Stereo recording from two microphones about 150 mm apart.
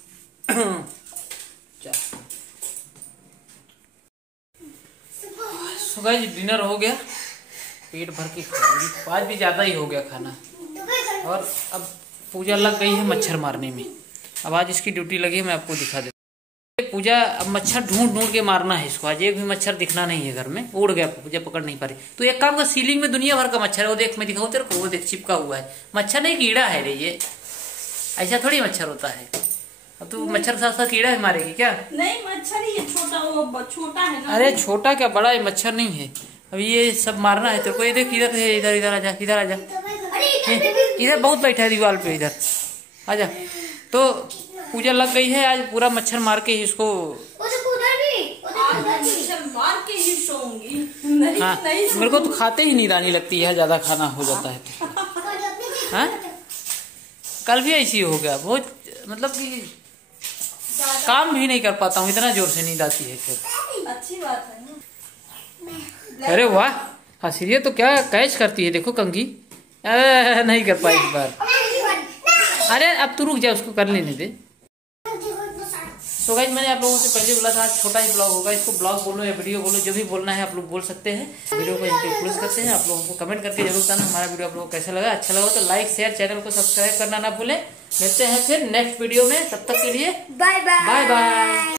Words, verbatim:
So guys dinner हो गया, पेट भर के खा रही, आज भी ज़्यादा ही हो गया खाना। और अब पूजा लग गई है मच्छर मारने में। अब आज इसकी ड्यूटी लगी है, मैं आपको दिखा देता हूँ। पूजा अब मच्छर ढूंढ ढूंढ के मारना है इसको। आज एक भी मच्छर दिखना नहीं है घर में, उड़ गया, पूजा पकड़ नहीं पा रही। तो एक काम का, सीलिंग में दुनिया भर का मच्छर है, वो देख मैं दिखाऊँ तेरे को, वो देख चिपका हुआ है। मच्छर नहीं कीड़ा है रे, ये ऐसा थोड़ी मच्छर होता है। अब तू मच्छर के साथ साथ कीड़ा भी मारेगी क्या? नहीं मच्छर ही है, छोटा वो छोटा है ना। अरे छोटा क्या बड़ा है, मच्छर नहीं है। अब ये सब मारना है तेरे को। ये देख इधर इधर इधर आजा, इधर आजा, इधर बहुत बैठा है दीवार पे, इधर आजा। तो पूजा लग गई है, आज पूरा मच्छर मार के ही इसको मार के ही सोऊंगी। हाँ मेरे को तो खाते ही नींद आने लगती है, ज्यादा खाना हो जाता है तो। हाँ कल भी ऐसी हो गया, बहुत मतलब कि काम भी नहीं कर पाता हूँ, इतना जोर से नींद आती है। फिर अच्छी बात है। अरे वाह हसीरिया तो क्या कैच करती है, देखो कंघी। अरे नहीं कर पाई इस बार। अरे अब तू रुक जा, उसको कर लेने दे। सो गाइस मैंने आप लोगों से पहले बोला था आज छोटा ही ब्लॉग होगा, इसको ब्लॉग बोलो या वीडियो बोलो, जो भी बोलना है आप लोग बोल सकते हैं। वीडियो को इंक्लूड करते हैं, आप लोगों को कमेंट करके जरूर बताना हमारा वीडियो आप लोगों को कैसा लगा। अच्छा लगा तो लाइक शेयर, चैनल को सब्सक्राइब करना ना भूलें। मिलते हैं फिर नेक्स्ट वीडियो में, तब तक के लिए बाय बाय बाय बाय।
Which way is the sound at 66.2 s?
5° left (ahead or behind).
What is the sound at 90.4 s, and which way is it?
Speech, 10° left (ahead or behind).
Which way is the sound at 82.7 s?
Centre (ahead or behind).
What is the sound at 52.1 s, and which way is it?
A woman's voice, 25° left (ahead or behind).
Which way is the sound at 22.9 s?
Centre (ahead or behind).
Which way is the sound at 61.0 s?
Centre (ahead or behind).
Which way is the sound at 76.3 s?
Centre (ahead or behind).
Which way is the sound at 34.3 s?
10° left (ahead or behind).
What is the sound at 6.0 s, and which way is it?
Speech, 5° left (ahead or behind).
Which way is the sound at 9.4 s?
10° right (ahead or behind).